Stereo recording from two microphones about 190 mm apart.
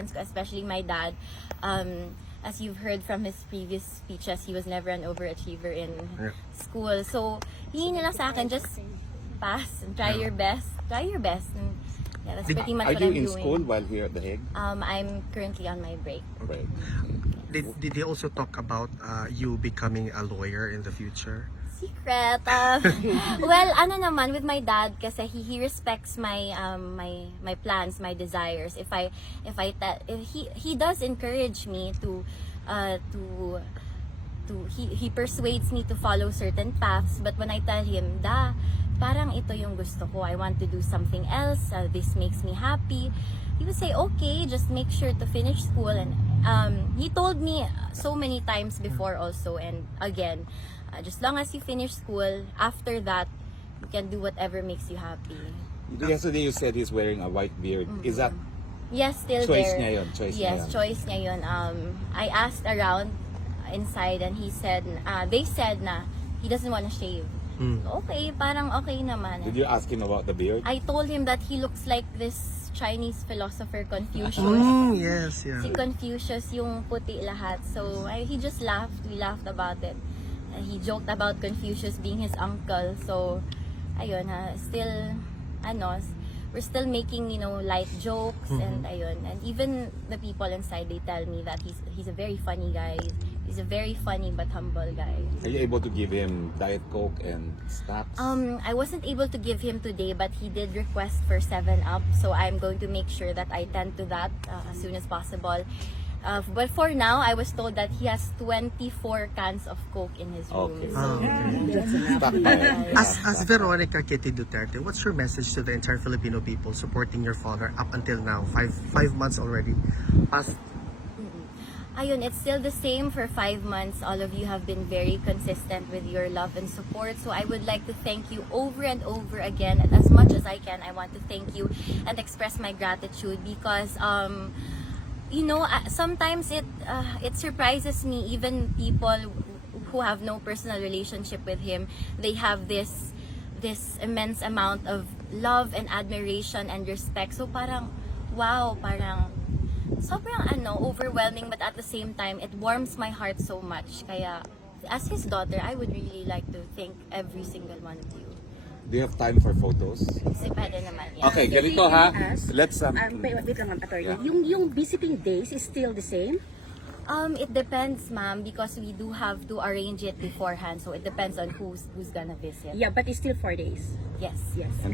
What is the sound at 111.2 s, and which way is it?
Speech, 40° right (ahead or behind).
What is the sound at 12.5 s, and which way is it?
A woman's voice, 10° right (ahead or behind).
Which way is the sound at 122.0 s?
5° right (ahead or behind).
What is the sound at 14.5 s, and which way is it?
A woman's voice, 5° right (ahead or behind).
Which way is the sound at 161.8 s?
25° left (ahead or behind).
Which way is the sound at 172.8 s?
65° right (ahead or behind).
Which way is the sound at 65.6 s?
5° right (ahead or behind).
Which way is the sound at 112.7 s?
10° right (ahead or behind).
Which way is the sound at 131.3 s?
Centre (ahead or behind).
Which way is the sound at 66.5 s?
5° right (ahead or behind).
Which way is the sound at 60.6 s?
Centre (ahead or behind).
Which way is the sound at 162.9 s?
60° right (ahead or behind).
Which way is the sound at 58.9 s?
Centre (ahead or behind).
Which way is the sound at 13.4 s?
25° left (ahead or behind).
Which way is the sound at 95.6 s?
25° left (ahead or behind).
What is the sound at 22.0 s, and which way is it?
A woman's voice, 5° right (ahead or behind).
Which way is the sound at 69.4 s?
30° left (ahead or behind).